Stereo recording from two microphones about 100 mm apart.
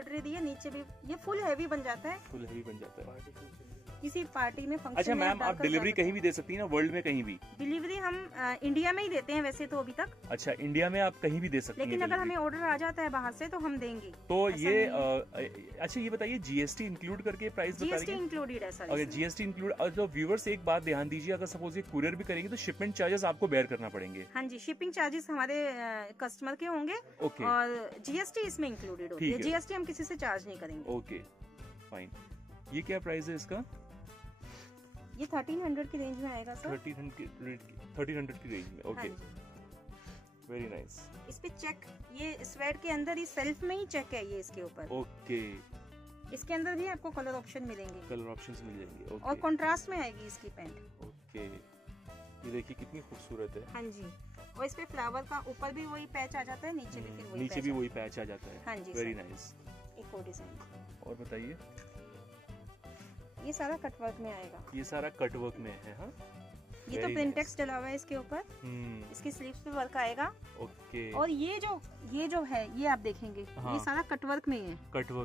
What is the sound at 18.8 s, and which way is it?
Speech, 30° right (ahead or behind).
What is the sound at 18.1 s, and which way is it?
Speech, centre (ahead or behind).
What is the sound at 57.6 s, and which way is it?
Speech, 20° right (ahead or behind).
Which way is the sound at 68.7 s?
20° right (ahead or behind).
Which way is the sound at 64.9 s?
25° right (ahead or behind).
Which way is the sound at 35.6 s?
25° right (ahead or behind).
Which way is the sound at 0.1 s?
10° right (ahead or behind).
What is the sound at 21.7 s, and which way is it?
A woman's voice, 5° right (ahead or behind).